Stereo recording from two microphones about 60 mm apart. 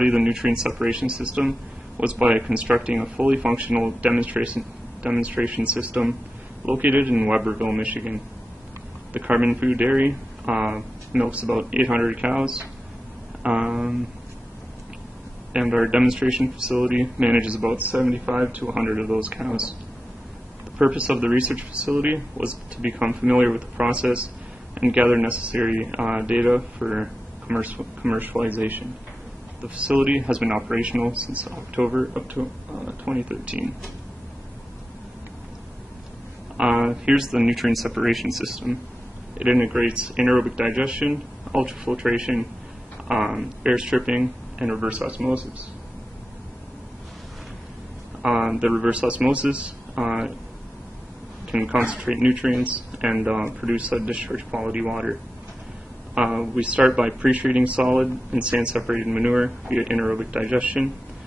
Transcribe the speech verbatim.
The nutrient separation system was by constructing a fully functional demonstration, demonstration system located in Weberville, Michigan. The Carbon Food Dairy uh, milks about eight hundred cows, um, and our demonstration facility manages about seventy-five to one hundred of those cows. The purpose of the research facility was to become familiar with the process and gather necessary uh, data for commercial, commercialization. The facility has been operational since October of uh, twenty thirteen. Uh, here's the nutrient separation system. It integrates anaerobic digestion, ultrafiltration, um, air stripping, and reverse osmosis. Uh, the reverse osmosis uh, can concentrate nutrients and uh, produce a discharge quality water. Uh, we start by pre-treating solid and sand-separated manure via anaerobic digestion.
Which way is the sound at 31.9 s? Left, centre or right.
Centre.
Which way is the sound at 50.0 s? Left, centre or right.
Centre.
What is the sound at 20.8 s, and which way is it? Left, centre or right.
Speech, centre.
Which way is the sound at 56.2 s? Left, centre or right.
Centre.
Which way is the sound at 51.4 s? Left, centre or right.
Centre.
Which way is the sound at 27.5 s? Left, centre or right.
Right.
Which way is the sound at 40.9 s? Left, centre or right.
Centre.